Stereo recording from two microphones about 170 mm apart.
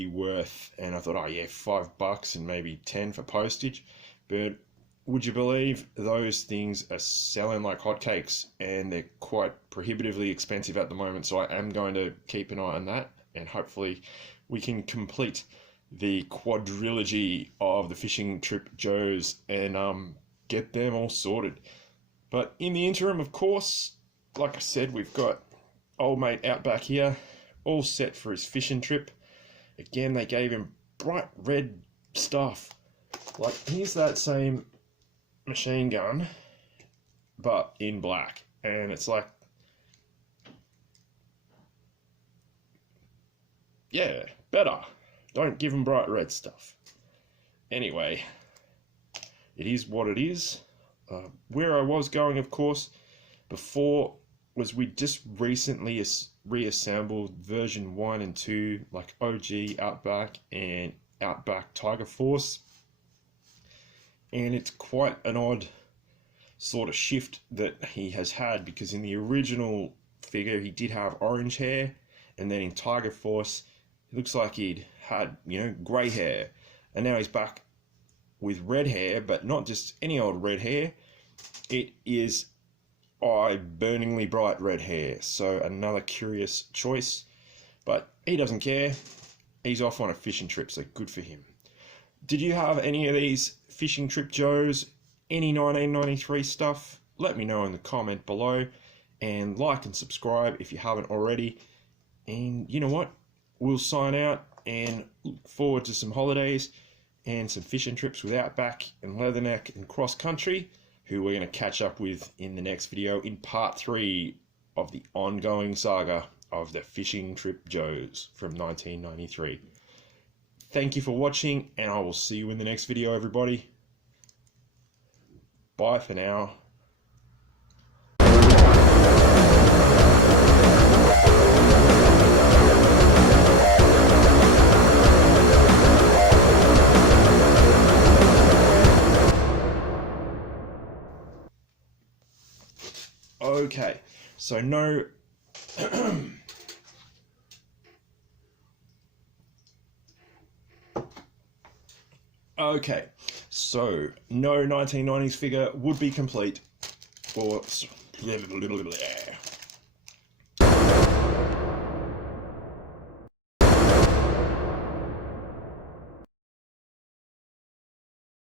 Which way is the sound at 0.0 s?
40° right (ahead or behind).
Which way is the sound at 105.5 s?
40° right (ahead or behind).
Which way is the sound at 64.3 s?
45° right (ahead or behind).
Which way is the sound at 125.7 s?
40° right (ahead or behind).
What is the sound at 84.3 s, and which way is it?
Speech, 40° right (ahead or behind).